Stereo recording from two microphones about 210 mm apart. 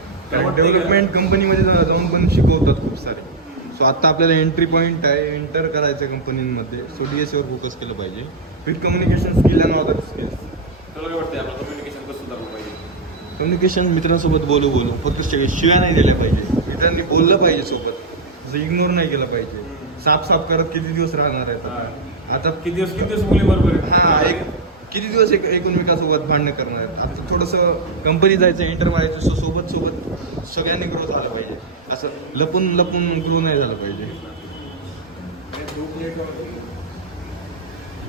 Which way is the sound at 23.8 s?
45° right (ahead or behind).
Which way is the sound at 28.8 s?
30° right (ahead or behind).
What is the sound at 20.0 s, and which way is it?
A man's voice, 45° right (ahead or behind).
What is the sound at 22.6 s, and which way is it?
A man's voice, centre (ahead or behind).